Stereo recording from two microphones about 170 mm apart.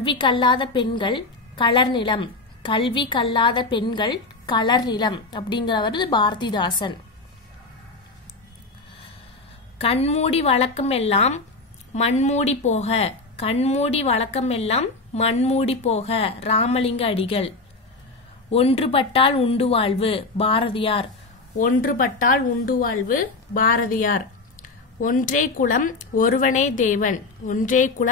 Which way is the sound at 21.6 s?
55° left (ahead or behind).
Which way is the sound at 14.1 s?
40° left (ahead or behind).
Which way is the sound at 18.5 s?
35° left (ahead or behind).